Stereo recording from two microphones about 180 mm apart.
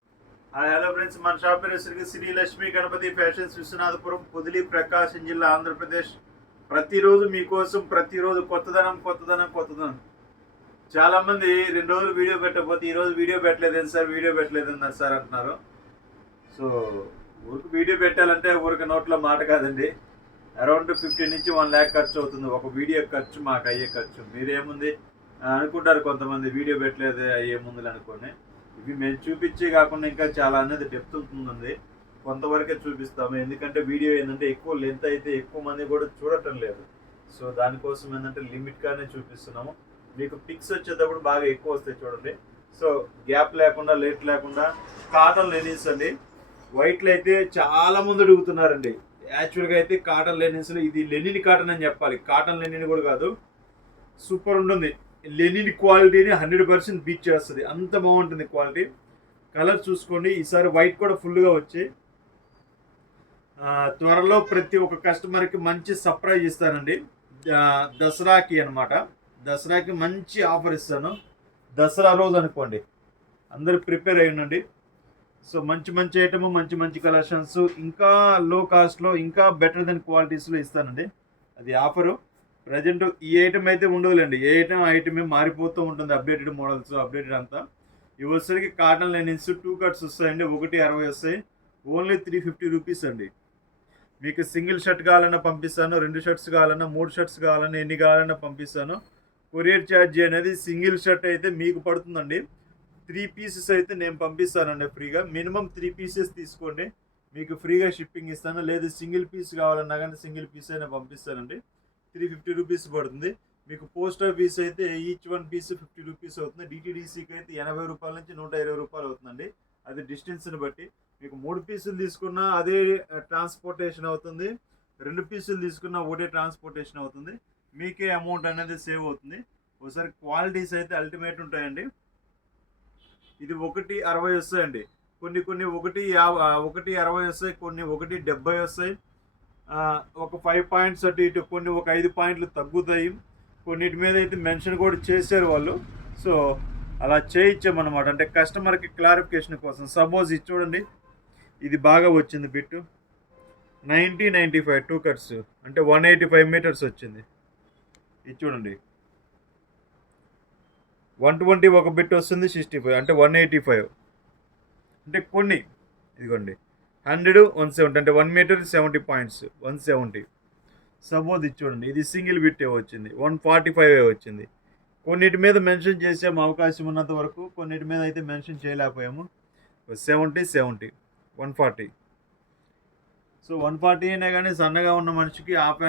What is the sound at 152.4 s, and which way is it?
Speech, 60° right (ahead or behind).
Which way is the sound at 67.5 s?
75° right (ahead or behind).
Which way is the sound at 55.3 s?
80° right.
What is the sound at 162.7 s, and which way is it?
Speech, 85° right.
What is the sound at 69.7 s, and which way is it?
Speech, 90° right.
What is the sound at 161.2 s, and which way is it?
Speech, 85° right.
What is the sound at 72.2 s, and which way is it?
Speech, 30° right (ahead or behind).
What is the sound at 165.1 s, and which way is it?
A man's voice, 75° right (ahead or behind).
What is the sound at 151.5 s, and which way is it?
Speech, 80° right.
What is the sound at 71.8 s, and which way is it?
Speech, 50° right (ahead or behind).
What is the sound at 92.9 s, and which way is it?
Speech, 80° right.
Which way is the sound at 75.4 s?
85° right.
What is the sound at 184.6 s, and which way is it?
Speech, 55° right (ahead or behind).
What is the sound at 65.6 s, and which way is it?
Speech, 85° right.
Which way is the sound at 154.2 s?
60° right (ahead or behind).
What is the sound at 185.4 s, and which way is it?
Speech, 65° right (ahead or behind).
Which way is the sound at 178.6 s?
60° right (ahead or behind).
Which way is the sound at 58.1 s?
90° right.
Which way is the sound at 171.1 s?
60° right (ahead or behind).